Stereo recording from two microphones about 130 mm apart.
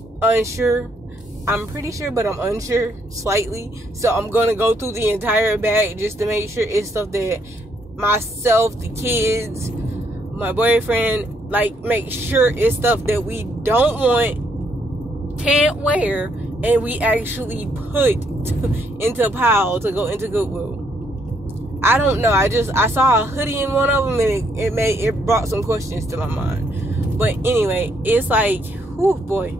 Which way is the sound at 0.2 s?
20° right (ahead or behind).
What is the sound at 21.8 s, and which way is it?
Speech, 20° right (ahead or behind).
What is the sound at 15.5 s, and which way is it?
Speech, 5° right (ahead or behind).